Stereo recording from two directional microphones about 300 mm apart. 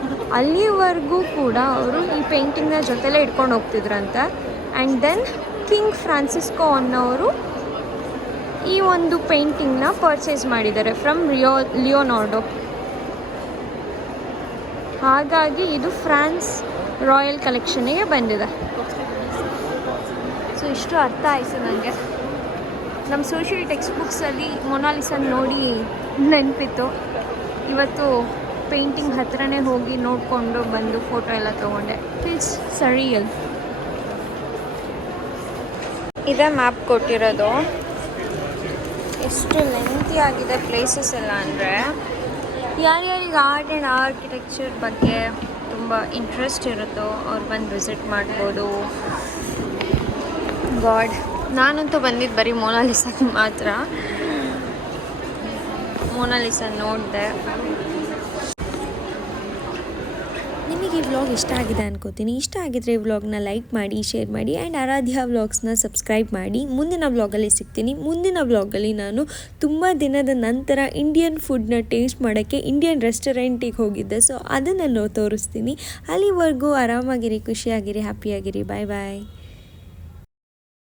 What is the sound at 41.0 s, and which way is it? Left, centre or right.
A woman's voice, centre.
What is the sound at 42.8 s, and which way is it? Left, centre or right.
A child's voice, centre.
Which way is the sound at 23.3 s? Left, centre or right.
Centre.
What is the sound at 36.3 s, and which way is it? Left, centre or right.
A woman's voice, centre.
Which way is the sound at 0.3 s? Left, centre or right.
Centre.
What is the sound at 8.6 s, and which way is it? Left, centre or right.
A woman's voice, centre.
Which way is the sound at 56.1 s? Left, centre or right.
Centre.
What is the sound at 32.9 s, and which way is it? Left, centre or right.
Speech, centre.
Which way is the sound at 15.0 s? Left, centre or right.
Centre.